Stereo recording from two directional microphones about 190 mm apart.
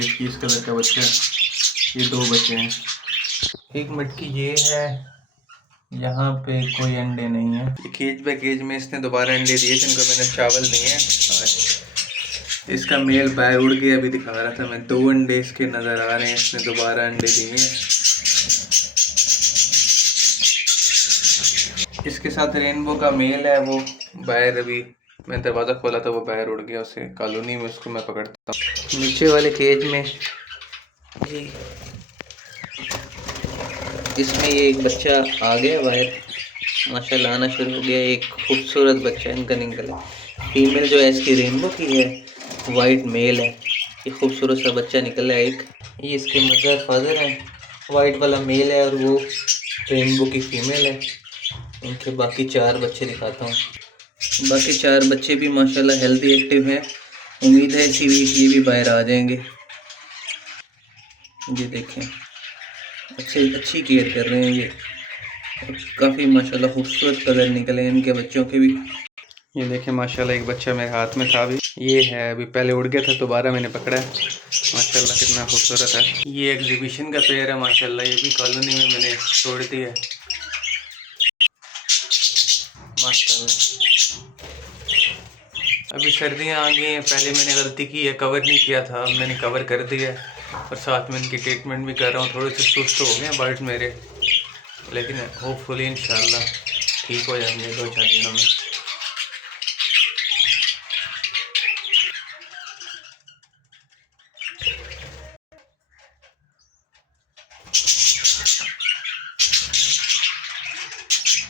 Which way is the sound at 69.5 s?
5° right (ahead or behind).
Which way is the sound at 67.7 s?
55° right (ahead or behind).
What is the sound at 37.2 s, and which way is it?
Speech, 30° right (ahead or behind).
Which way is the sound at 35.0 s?
50° right (ahead or behind).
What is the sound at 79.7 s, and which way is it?
Speech, 5° right (ahead or behind).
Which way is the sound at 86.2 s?
Centre (ahead or behind).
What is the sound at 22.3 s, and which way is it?
Speech, 20° right (ahead or behind).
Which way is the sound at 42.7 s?
25° right (ahead or behind).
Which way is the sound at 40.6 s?
30° right (ahead or behind).